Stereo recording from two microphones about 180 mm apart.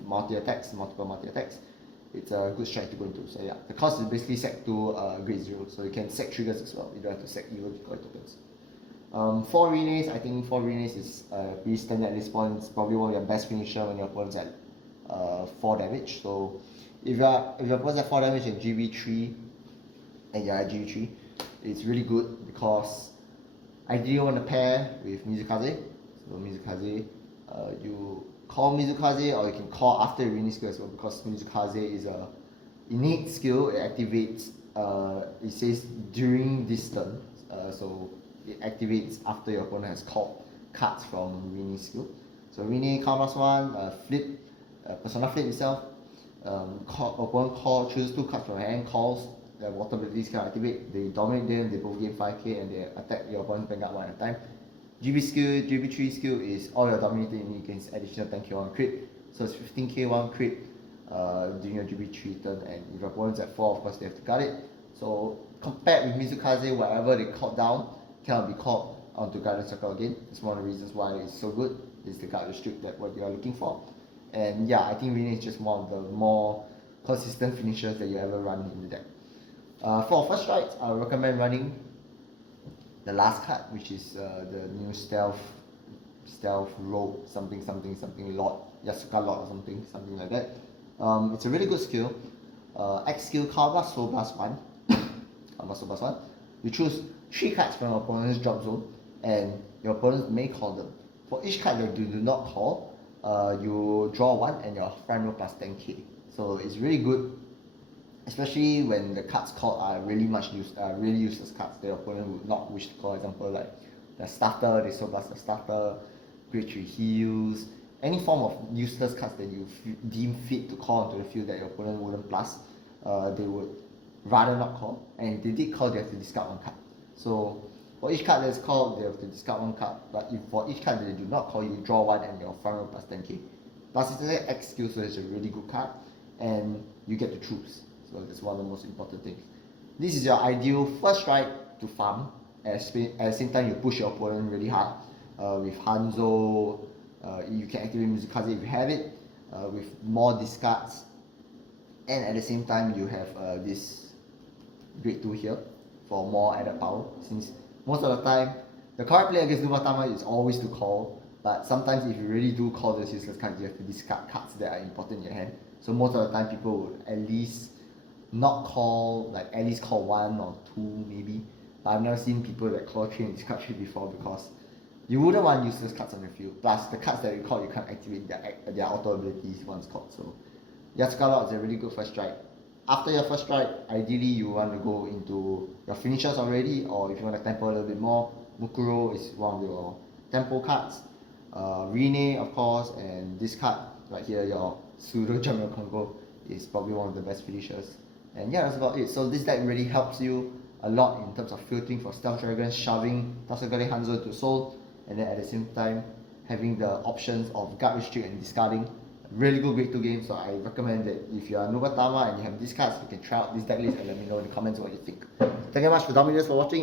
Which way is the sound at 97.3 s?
50° right (ahead or behind).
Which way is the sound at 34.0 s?
50° right (ahead or behind).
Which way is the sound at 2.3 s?
45° right (ahead or behind).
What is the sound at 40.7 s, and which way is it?
Speech, 50° right (ahead or behind).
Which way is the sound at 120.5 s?
50° right (ahead or behind).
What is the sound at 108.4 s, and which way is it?
Speech, 45° right (ahead or behind).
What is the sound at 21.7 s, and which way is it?
Speech, 45° right (ahead or behind).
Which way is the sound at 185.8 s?
45° right (ahead or behind).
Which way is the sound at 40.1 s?
35° right (ahead or behind).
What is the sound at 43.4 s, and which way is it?
Speech, 45° right (ahead or behind).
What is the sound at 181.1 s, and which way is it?
Speech, 50° right (ahead or behind).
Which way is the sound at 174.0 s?
35° right (ahead or behind).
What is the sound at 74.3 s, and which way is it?
Speech, 50° right (ahead or behind).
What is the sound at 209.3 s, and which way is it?
Speech, 50° right (ahead or behind).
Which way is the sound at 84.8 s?
45° right (ahead or behind).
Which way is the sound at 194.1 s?
50° right (ahead or behind).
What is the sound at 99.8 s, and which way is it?
Speech, 50° right (ahead or behind).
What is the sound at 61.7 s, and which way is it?
Speech, 50° right (ahead or behind).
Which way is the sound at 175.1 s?
45° right (ahead or behind).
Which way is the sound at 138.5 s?
50° right (ahead or behind).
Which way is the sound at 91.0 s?
40° right (ahead or behind).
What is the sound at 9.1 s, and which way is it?
Speech, 50° right (ahead or behind).